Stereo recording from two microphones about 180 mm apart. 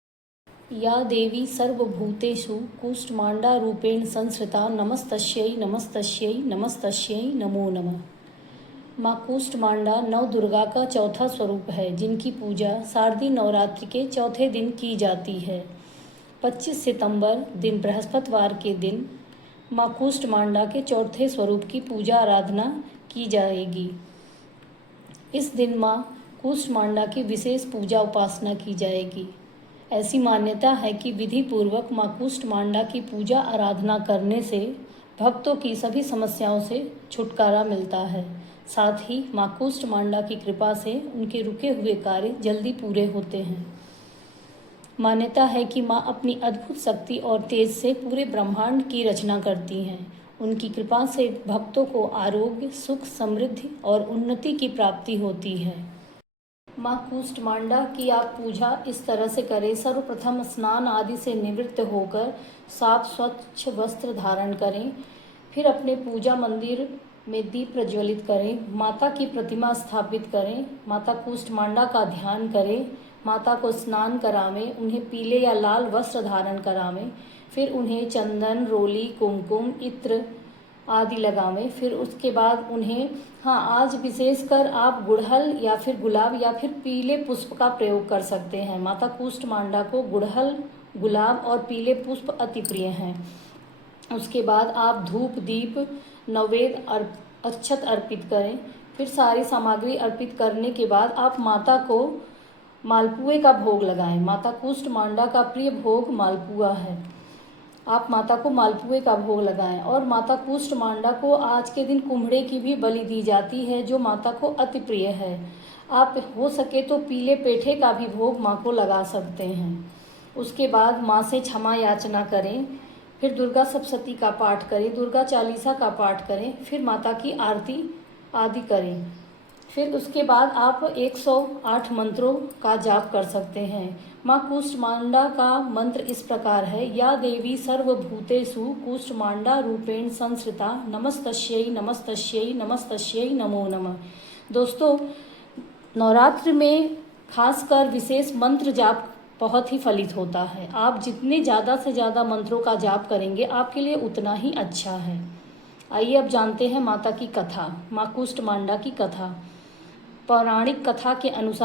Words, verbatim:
या देवी सर्वभूतेषु कूष्माण्डारूपेण संस्थिता नमस्तस्यै नमस्तस्यै नमस्तस्यै नमो नमः। माँ कूष्माण्डा नव दुर्गा का चौथा स्वरूप है, जिनकी पूजा शारदीय नवरात्रि के चौथे दिन की जाती है। पच्चीस सितंबर दिन बृहस्पतिवार के दिन माँ कूष्माण्डा के चौथे स्वरूप की पूजा आराधना की जाएगी। इस दिन माँ कूष्माण्डा की विशेष पूजा उपासना की जाएगी। ऐसी मान्यता है कि विधि पूर्वक माँ कूष्माण्डा की पूजा आराधना करने से भक्तों की सभी समस्याओं से छुटकारा मिलता है। साथ ही माँ कूष्माण्डा की कृपा से उनके रुके हुए कार्य जल्दी पूरे होते हैं। मान्यता है कि माँ अपनी अद्भुत शक्ति और तेज से पूरे ब्रह्मांड की रचना करती हैं। उनकी कृपा से भक्तों को आरोग्य, सुख, समृद्धि और उन्नति की प्राप्ति होती है। माँ कूष्माण्डा की आप पूजा इस तरह से करें। सर्वप्रथम स्नान आदि से निवृत्त होकर साफ स्वच्छ वस्त्र धारण करें। फिर अपने पूजा मंदिर में दीप प्रज्वलित करें। माता की प्रतिमा स्थापित करें। माता कूष्माण्डा का ध्यान करें। माता को स्नान करावें। उन्हें पीले या लाल वस्त्र धारण करावें। फिर उन्हें चंदन, रोली, कुमकुम, इत्र आदि लगावें। फिर उसके बाद उन्हें हाँ आज विशेषकर आप गुड़हल या फिर गुलाब या फिर पीले पुष्प का प्रयोग कर सकते हैं। माता कूष्माण्डा को गुड़हल, गुलाब और पीले पुष्प अति प्रिय हैं। उसके बाद आप धूप, दीप, नैवेद्य और अक्षत अर्पित करें। फिर सारी सामग्री अर्पित करने के बाद आप माता को मालपुए का भोग लगाएं। माता कूष्माण्डा का प्रिय भोग मालपुआ है। आप माता को मालपुए का भोग लगाएं। और माता कूष्माण्डा को आज के दिन कुम्हड़े की भी बलि दी जाती है, जो माता को अति प्रिय है। आप हो सके तो पीले पेठे का भी भोग माँ को लगा सकते हैं। उसके बाद माँ से क्षमा याचना करें। फिर दुर्गा सप्तशती का पाठ करें, दुर्गा चालीसा का पाठ करें। फिर माता की आरती आदि करें। फिर उसके बाद आप एक सौ आठ मंत्रों का जाप कर सकते हैं। माँ कूष्माण्डा का मंत्र इस प्रकार है। या देवी सर्वभूतेषु कूष्माण्डा रूपेण संस्थिता नमस्तस्यै नमस्तस्यै नमस्तस्यै नमो नमः। दोस्तों, नवरात्र में खासकर विशेष मंत्र जाप बहुत ही फलित होता है। आप जितने ज़्यादा से ज़्यादा मंत्रों का जाप करेंगे आपके लिए उतना ही अच्छा है। आइए अब जानते हैं माता की कथा, माँ कूष्माण्डा की कथा। पौराणिक कथा के अनुसार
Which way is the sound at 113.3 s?
45° left (ahead or behind).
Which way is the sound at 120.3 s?
40° left (ahead or behind).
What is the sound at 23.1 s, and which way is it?
A woman's voice, 45° right (ahead or behind).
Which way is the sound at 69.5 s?
40° left (ahead or behind).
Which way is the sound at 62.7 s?
40° left (ahead or behind).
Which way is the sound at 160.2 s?
35° left (ahead or behind).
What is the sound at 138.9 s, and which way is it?
A woman's voice, 40° left (ahead or behind).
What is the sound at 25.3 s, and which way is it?
A woman's voice, 40° right (ahead or behind).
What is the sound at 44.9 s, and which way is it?
A woman's voice, 40° right (ahead or behind).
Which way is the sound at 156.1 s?
35° left (ahead or behind).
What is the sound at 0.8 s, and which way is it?
A woman's voice, 40° right (ahead or behind).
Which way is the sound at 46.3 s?
40° right (ahead or behind).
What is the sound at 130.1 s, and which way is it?
Speech, 25° left (ahead or behind).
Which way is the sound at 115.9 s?
40° left (ahead or behind).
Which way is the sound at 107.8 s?
40° left (ahead or behind).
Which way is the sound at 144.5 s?
35° left (ahead or behind).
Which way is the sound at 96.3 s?
40° left (ahead or behind).